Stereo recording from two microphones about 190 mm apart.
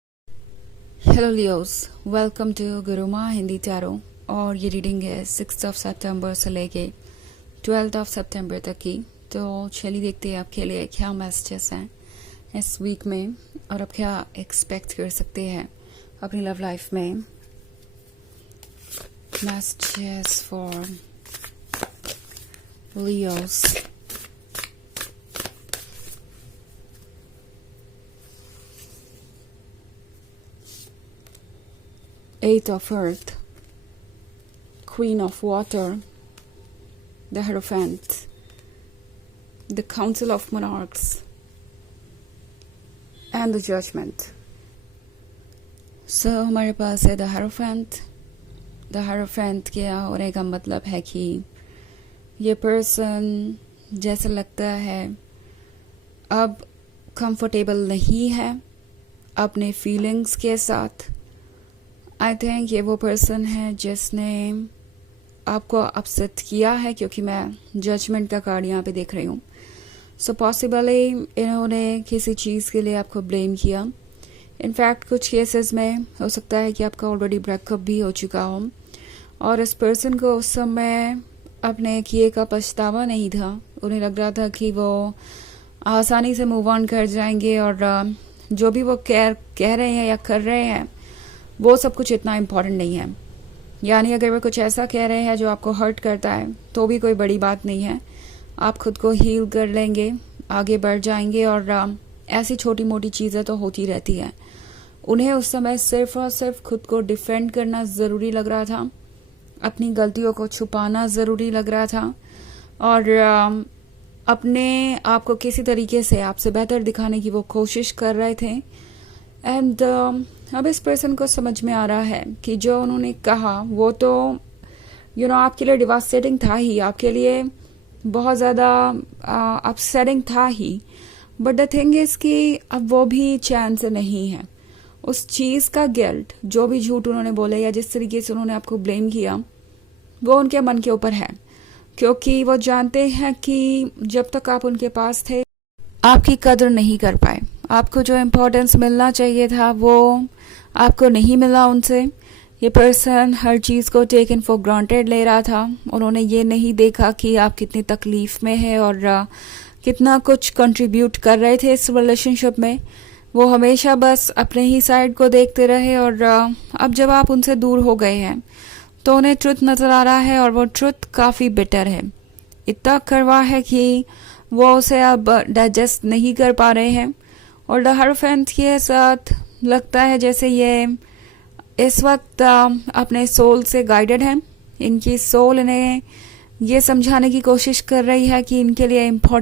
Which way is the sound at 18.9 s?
5° right (ahead or behind).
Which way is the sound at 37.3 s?
30° right (ahead or behind).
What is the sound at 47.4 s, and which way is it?
Speech, 40° right (ahead or behind).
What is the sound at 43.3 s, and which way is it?
A woman's voice, 15° right (ahead or behind).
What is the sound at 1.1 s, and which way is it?
A woman's voice, 35° right (ahead or behind).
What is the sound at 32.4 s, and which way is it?
Speech, 30° right (ahead or behind).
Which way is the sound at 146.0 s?
45° right (ahead or behind).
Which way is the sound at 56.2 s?
35° right (ahead or behind).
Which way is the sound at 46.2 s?
35° right (ahead or behind).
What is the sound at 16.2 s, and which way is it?
A woman's voice, 10° right (ahead or behind).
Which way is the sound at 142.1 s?
35° right (ahead or behind).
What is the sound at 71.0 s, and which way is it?
A woman's voice, 35° right (ahead or behind).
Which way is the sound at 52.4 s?
35° right (ahead or behind).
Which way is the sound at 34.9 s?
30° right (ahead or behind).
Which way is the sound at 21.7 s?
Centre (ahead or behind).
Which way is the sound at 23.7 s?
Centre (ahead or behind).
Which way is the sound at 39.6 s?
35° right (ahead or behind).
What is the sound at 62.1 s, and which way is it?
Speech, 35° right (ahead or behind).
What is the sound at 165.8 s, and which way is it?
Speech, 50° right (ahead or behind).